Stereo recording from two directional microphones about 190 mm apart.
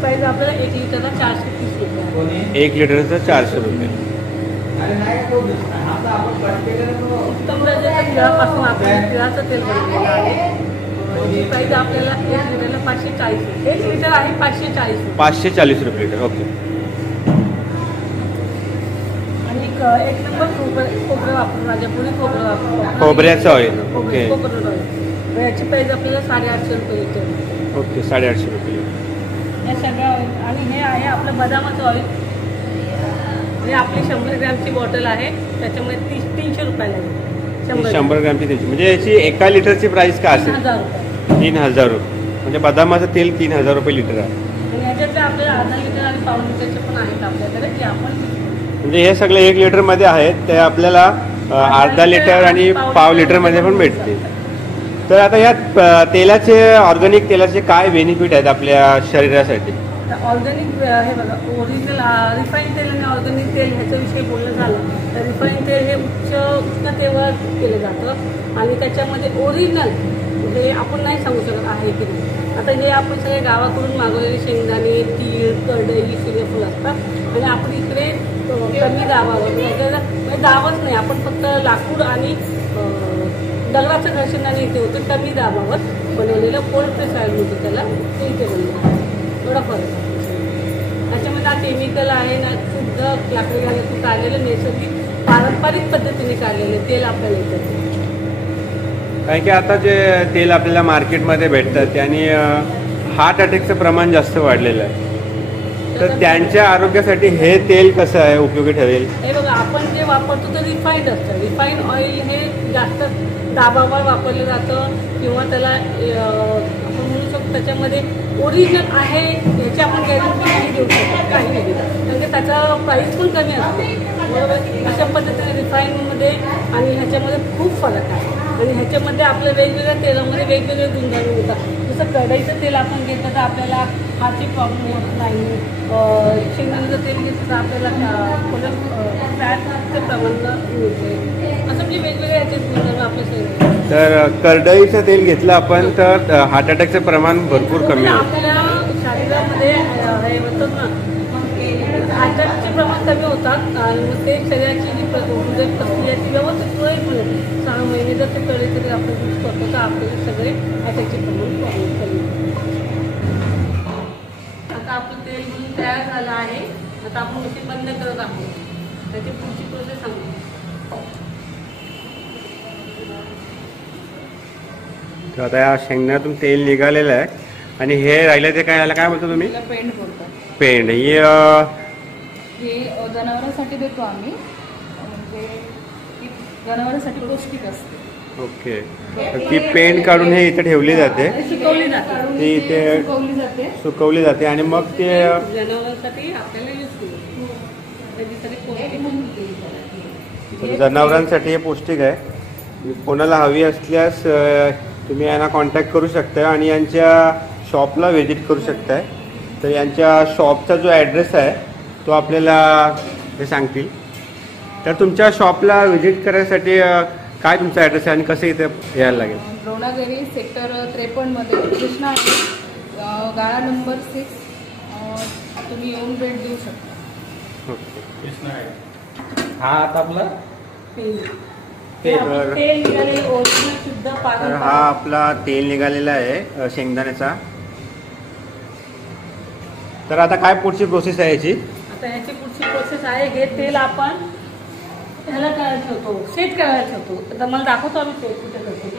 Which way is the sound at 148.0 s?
15° left (ahead or behind).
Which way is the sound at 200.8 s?
Centre (ahead or behind).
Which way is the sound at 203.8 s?
Centre (ahead or behind).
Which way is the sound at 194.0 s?
5° left (ahead or behind).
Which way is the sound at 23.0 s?
Centre (ahead or behind).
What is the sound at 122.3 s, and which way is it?
Speech, 20° left (ahead or behind).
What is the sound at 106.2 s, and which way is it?
Speech, 5° right (ahead or behind).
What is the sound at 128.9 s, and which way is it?
Speech, 20° left (ahead or behind).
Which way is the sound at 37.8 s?
Centre (ahead or behind).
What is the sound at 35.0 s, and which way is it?
A man's voice, 5° left (ahead or behind).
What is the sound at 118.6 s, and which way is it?
Speech, 20° left (ahead or behind).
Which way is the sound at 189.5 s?
5° left (ahead or behind).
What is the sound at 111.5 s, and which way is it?
A woman's voice, 20° left (ahead or behind).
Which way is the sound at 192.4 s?
5° left (ahead or behind).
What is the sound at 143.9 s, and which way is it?
A man's voice, 10° right (ahead or behind).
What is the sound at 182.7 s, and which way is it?
A woman's voice, 55° left (ahead or behind).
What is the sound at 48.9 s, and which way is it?
A man's voice, 5° left (ahead or behind).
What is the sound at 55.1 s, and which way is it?
A man's voice, 5° left (ahead or behind).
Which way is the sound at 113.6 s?
20° left (ahead or behind).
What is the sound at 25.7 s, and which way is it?
A woman's voice, 20° left (ahead or behind).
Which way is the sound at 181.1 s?
Centre (ahead or behind).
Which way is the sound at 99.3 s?
5° right (ahead or behind).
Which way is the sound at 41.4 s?
Centre (ahead or behind).